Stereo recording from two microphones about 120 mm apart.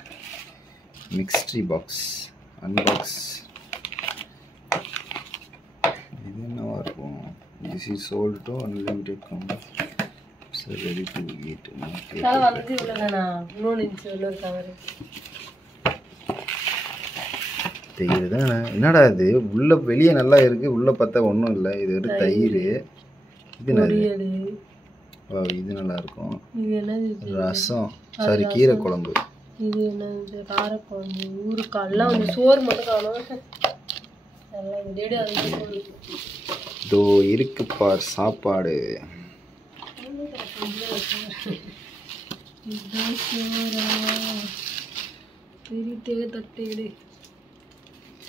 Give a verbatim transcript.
mystery box unbox. This is sold to unlimited combo. So ready to eat. Sir, vandu ivulana no inch ulla cover. தெயிரதானே என்னடா இது உள்ள வெளிய நல்லா இருக்கு உள்ள பார்த்தா ஒண்ணும் இல்ல இது ஒரு தயிர் இது என்னது வா இது நல்லா இருக்கும் இது என்னது ரசம் சாரி கீரை குழம்பு இது என்னது கார குழம்பு ஊறுகாய் வந்து சோறு மட்டும் காணோம் நல்லா டேடி அது தோ இருக்கு பார் சாப்பாடு இது சோறா பெரிய தட்டேடி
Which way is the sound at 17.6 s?
20° left (ahead or behind).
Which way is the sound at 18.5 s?
20° left (ahead or behind).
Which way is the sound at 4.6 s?
30° left (ahead or behind).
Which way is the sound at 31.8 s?
Centre (ahead or behind).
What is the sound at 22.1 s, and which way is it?
Speech, 25° left (ahead or behind).